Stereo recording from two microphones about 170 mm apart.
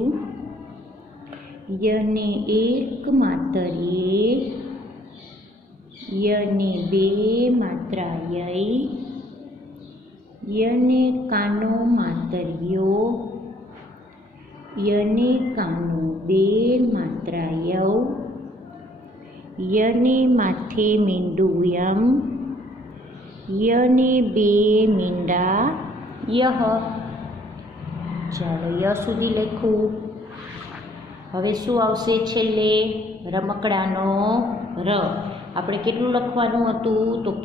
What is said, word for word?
यने एक मात्र ये, यने बे मात्रा यै, यने कानो मात्र यो, यने कानो बे मात्रा यौ, यने माथे मींडू यम, यने बे मींडा यह। चलो य सुधी लखू। हवे शुं आवशे छेल्ले? रमकडानो र। આપણે કેટલું લખવાનું હતું? તો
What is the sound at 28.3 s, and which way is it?
A woman's voice, 15° right (ahead or behind).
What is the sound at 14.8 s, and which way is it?
A woman's voice, 55° right (ahead or behind).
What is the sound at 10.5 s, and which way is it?
A woman's voice, 60° right (ahead or behind).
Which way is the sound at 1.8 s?
60° right (ahead or behind).